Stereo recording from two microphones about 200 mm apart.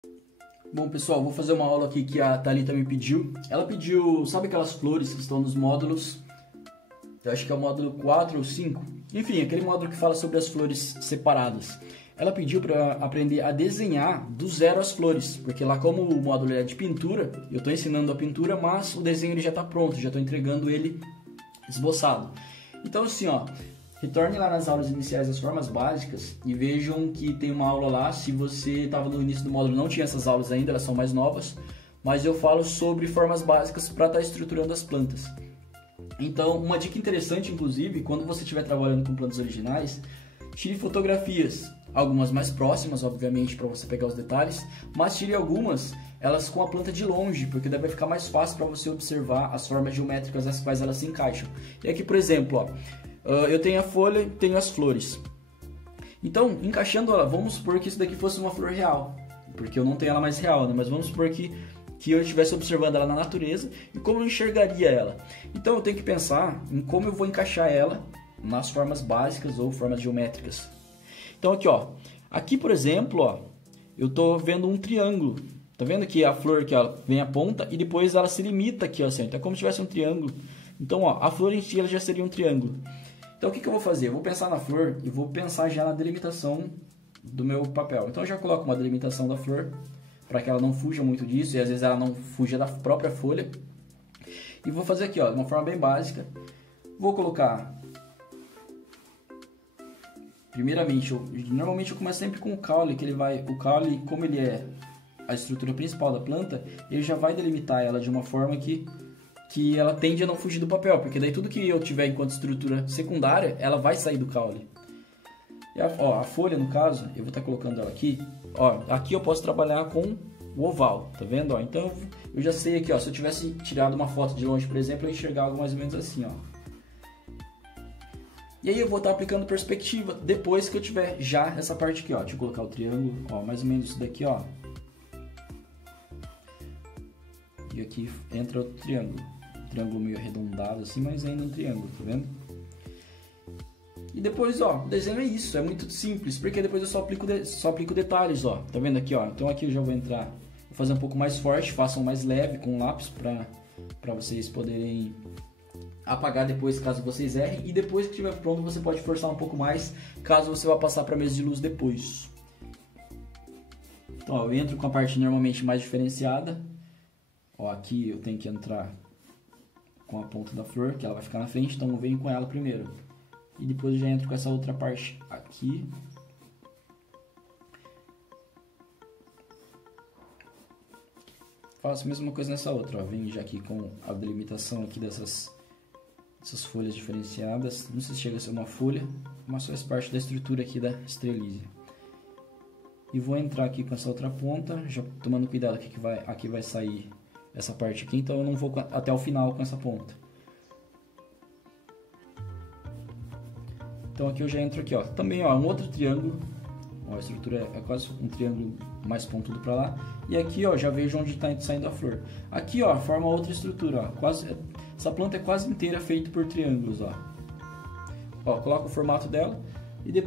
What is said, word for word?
Bom, pessoal, vou fazer uma aula aqui que a Thalita me pediu. Ela pediu, sabe aquelas flores que estão nos módulos? Eu acho que é o módulo quatro ou cinco. Enfim, aquele módulo que fala sobre as flores separadas. Ela pediu para aprender a desenhar do zero as flores, porque lá como o módulo é de pintura, eu estou ensinando a pintura, mas o desenho ele já está pronto, já estou entregando ele esboçado. Então assim, ó, retorne lá nas aulas iniciais das formas básicas e vejam que tem uma aula lá. Se você estava no início do módulo, não tinha essas aulas ainda, elas são mais novas, mas eu falo sobre formas básicas para estar estruturando as plantas. Então, uma dica interessante, inclusive, quando você estiver trabalhando com plantas originais, tire fotografias, algumas mais próximas, obviamente, para você pegar os detalhes, mas tire algumas, elas com a planta de longe, porque daí vai ficar mais fácil para você observar as formas geométricas às quais elas se encaixam. E aqui, por exemplo, ó, eu tenho a folha, tenho as flores. Então, encaixando ela, vamos supor que isso daqui fosse uma flor real, porque eu não tenho ela mais real, né? Mas vamos supor que que eu estivesse observando ela na natureza e como eu enxergaria ela. Então eu tenho que pensar em como eu vou encaixar ela nas formas básicas ou formas geométricas. Então aqui, ó, aqui por exemplo, ó, eu tô vendo um triângulo. Tá vendo que a flor que ó, vem a ponta e depois ela se limita aqui, ó, assim, então é como se tivesse um triângulo. Então, ó, a flor em si ela já seria um triângulo. Então o que que eu vou fazer? Eu vou pensar na flor e vou pensar já na delimitação do meu papel. Então eu já coloco uma delimitação da flor, para que ela não fuja muito disso, e às vezes ela não fuja da própria folha. E vou fazer aqui, ó, de uma forma bem básica. Vou colocar... Primeiramente, eu, normalmente eu começo sempre com o caule, que ele vai... O caule, como ele é a estrutura principal da planta, ele já vai delimitar ela de uma forma que, que ela tende a não fugir do papel, porque daí tudo que eu tiver enquanto estrutura secundária, ela vai sair do caule. E a, ó, a folha, no caso, eu vou estar colocando ela aqui. Ó, aqui eu posso trabalhar com o oval, tá vendo? Ó, então eu já sei aqui, ó, se eu tivesse tirado uma foto de longe, por exemplo, eu enxergar algo mais ou menos assim, ó. E aí eu vou estar aplicando perspectiva depois que eu tiver já essa parte aqui, ó. Deixa eu colocar o triângulo, ó, mais ou menos isso daqui, ó. E aqui entra o triângulo. Um triângulo meio arredondado assim, mas ainda um triângulo, tá vendo? E depois, ó, o desenho é isso, é muito simples, porque depois eu só aplico, de, só aplico detalhes, ó. Tá vendo aqui, ó? Então aqui eu já vou entrar, vou fazer um pouco mais forte, façam mais leve com lápis pra, pra vocês poderem apagar depois caso vocês errem. E depois que estiver pronto você pode forçar um pouco mais, caso você vá passar pra mesa de luz depois. Então, ó, eu entro com a parte normalmente mais diferenciada. Ó, aqui eu tenho que entrar com a ponta da flor, que ela vai ficar na frente, então eu venho com ela primeiro. E depois eu já entro com essa outra parte aqui. Faço a mesma coisa nessa outra, ó. Venho já aqui com a delimitação aqui dessas, dessas folhas diferenciadas. Não sei se chega a ser uma folha, mas faz parte da estrutura aqui da estrelízea. E vou entrar aqui com essa outra ponta, já tomando cuidado aqui que vai, aqui vai sair essa parte aqui, então eu não vou até o final com essa ponta. Então aqui eu já entro aqui, ó, também, ó, um outro triângulo, ó, a estrutura é quase um triângulo mais pontudo para lá, e aqui, ó, já vejo onde está saindo a flor. Aqui, ó, forma outra estrutura, ó, quase, essa planta é quase inteira feita por triângulos, ó. Ó, coloco o formato dela e depois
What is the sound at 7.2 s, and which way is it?
Speech, 45° left (ahead or behind).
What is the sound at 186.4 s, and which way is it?
Speech, 45° left (ahead or behind).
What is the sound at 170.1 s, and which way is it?
Speech, 40° left (ahead or behind).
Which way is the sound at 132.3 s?
40° left (ahead or behind).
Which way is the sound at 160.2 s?
45° left (ahead or behind).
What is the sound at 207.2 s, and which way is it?
Speech, 45° left (ahead or behind).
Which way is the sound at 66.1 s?
50° left (ahead or behind).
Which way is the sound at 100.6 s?
45° left (ahead or behind).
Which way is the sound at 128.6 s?
50° left (ahead or behind).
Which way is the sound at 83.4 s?
50° left (ahead or behind).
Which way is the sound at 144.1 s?
50° left (ahead or behind).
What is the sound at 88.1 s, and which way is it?
Speech, 50° left (ahead or behind).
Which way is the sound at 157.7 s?
45° left (ahead or behind).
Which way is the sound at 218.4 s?
50° left (ahead or behind).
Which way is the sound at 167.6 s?
40° left (ahead or behind).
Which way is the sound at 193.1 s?
45° left (ahead or behind).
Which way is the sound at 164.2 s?
40° left (ahead or behind).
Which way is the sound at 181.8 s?
45° left (ahead or behind).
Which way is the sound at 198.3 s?
40° left (ahead or behind).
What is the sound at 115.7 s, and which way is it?
Speech, 50° left (ahead or behind).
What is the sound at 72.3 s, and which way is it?
Speech, 35° left (ahead or behind).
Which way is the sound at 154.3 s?
45° left (ahead or behind).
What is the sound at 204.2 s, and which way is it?
Speech, 40° left (ahead or behind).